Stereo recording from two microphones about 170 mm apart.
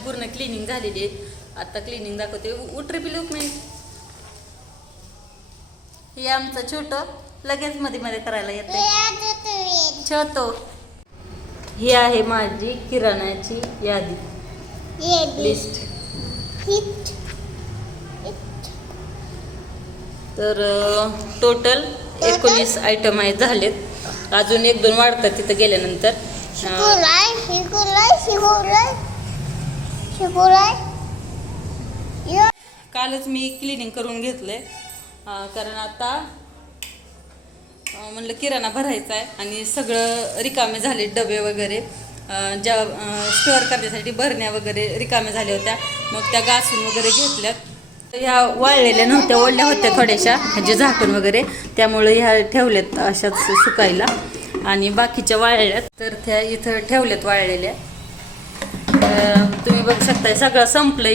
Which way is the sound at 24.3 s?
15° left (ahead or behind).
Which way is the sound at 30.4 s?
5° left (ahead or behind).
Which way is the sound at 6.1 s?
10° left (ahead or behind).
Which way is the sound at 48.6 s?
10° left (ahead or behind).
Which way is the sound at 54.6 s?
15° left (ahead or behind).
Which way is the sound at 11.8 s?
10° left (ahead or behind).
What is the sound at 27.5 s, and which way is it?
Children playing, 10° left (ahead or behind).